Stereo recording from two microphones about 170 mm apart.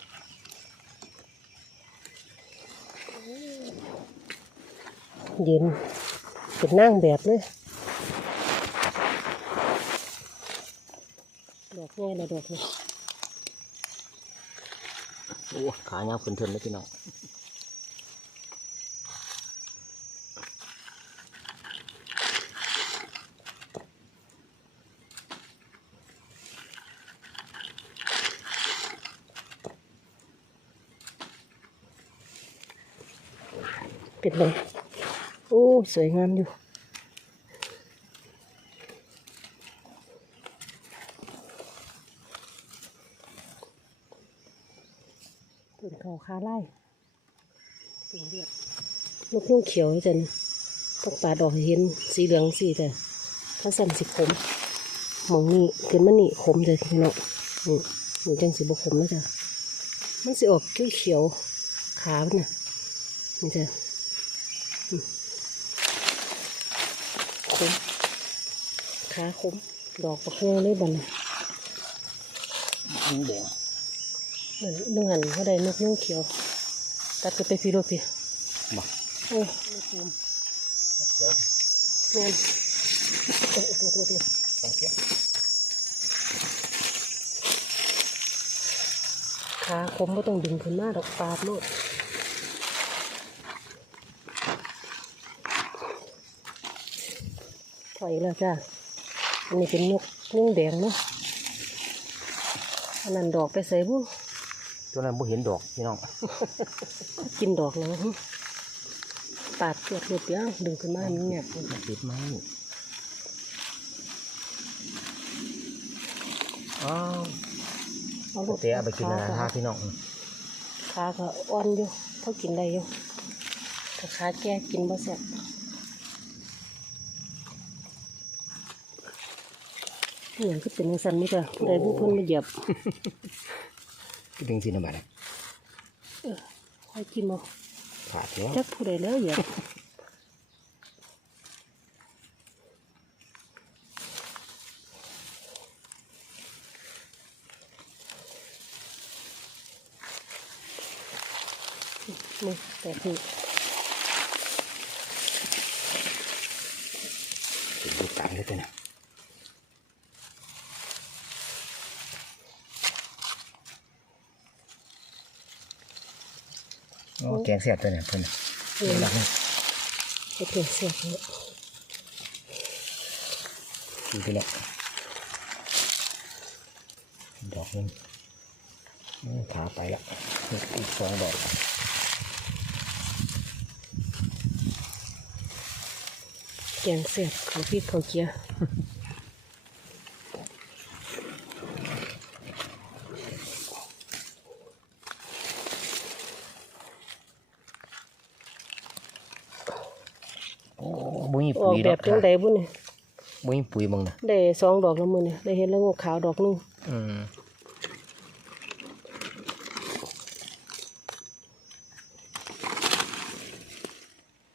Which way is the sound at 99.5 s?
30° right (ahead or behind).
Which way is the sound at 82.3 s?
65° left (ahead or behind).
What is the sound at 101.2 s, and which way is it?
Dog, 45° right (ahead or behind).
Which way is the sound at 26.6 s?
Centre (ahead or behind).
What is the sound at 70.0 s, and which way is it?
Speech, 5° left (ahead or behind).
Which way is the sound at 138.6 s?
10° right (ahead or behind).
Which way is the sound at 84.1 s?
65° left (ahead or behind).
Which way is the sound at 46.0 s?
15° left (ahead or behind).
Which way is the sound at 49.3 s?
40° left (ahead or behind).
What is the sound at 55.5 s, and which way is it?
Speech, 50° left (ahead or behind).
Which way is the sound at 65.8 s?
5° right (ahead or behind).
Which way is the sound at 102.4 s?
20° right (ahead or behind).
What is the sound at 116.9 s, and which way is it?
Speech, 15° right (ahead or behind).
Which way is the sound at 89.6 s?
Centre (ahead or behind).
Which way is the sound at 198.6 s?
50° right (ahead or behind).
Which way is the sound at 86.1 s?
70° left (ahead or behind).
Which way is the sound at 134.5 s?
55° left (ahead or behind).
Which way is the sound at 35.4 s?
5° left (ahead or behind).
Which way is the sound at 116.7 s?
Centre (ahead or behind).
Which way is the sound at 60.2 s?
60° left (ahead or behind).